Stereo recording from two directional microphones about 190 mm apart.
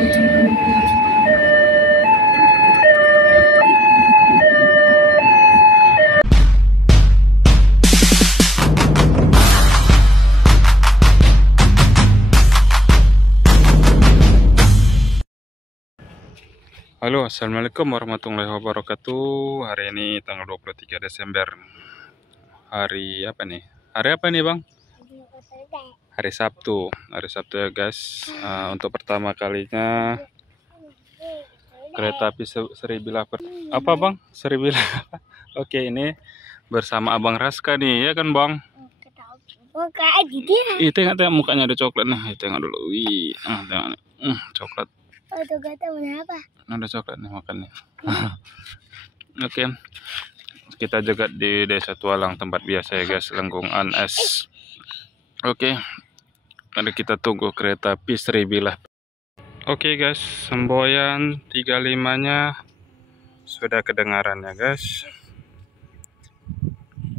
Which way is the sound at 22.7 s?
10° right (ahead or behind).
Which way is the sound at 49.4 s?
15° right (ahead or behind).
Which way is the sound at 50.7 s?
25° right (ahead or behind).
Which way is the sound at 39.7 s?
25° right (ahead or behind).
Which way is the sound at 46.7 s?
25° right (ahead or behind).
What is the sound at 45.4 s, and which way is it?
A child's voice, 45° right (ahead or behind).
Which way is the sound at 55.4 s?
10° right (ahead or behind).